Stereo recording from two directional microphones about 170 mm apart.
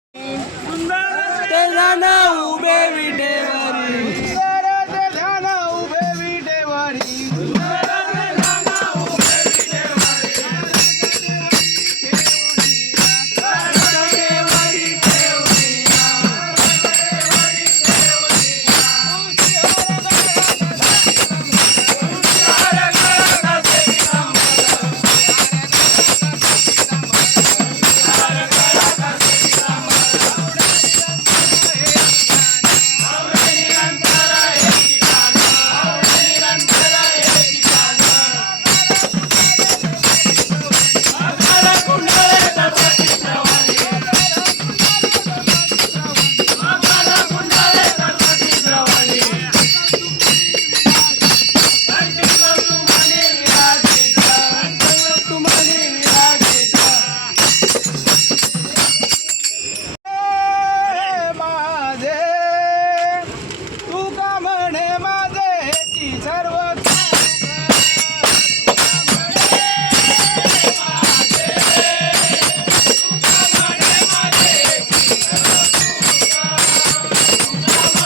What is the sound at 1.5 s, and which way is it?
Music, 55° left (ahead or behind).